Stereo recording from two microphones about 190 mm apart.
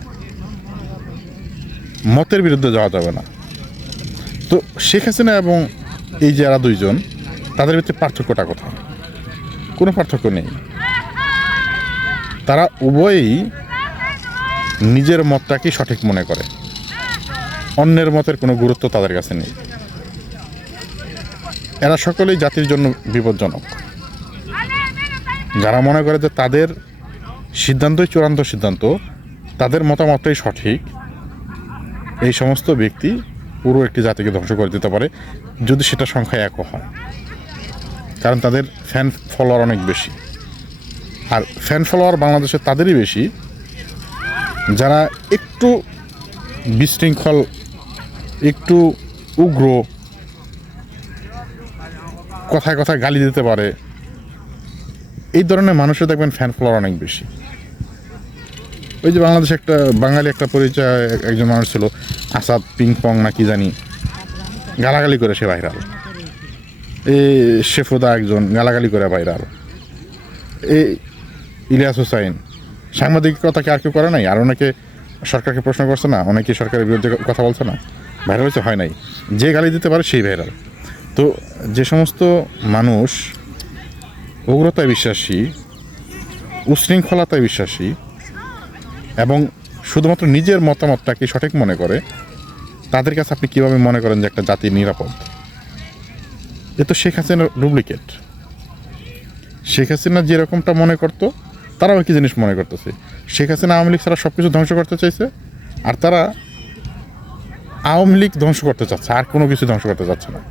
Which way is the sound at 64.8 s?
5° right (ahead or behind).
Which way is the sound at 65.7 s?
10° left (ahead or behind).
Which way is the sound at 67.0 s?
5° right (ahead or behind).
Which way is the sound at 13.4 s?
5° left (ahead or behind).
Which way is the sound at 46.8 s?
5° right (ahead or behind).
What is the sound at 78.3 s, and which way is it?
A man's voice, 5° right (ahead or behind).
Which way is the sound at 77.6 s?
10° left (ahead or behind).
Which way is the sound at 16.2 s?
25° left (ahead or behind).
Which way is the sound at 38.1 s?
5° right (ahead or behind).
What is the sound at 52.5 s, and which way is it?
A man's voice, 5° right (ahead or behind).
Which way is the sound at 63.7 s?
35° left (ahead or behind).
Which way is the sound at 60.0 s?
5° right (ahead or behind).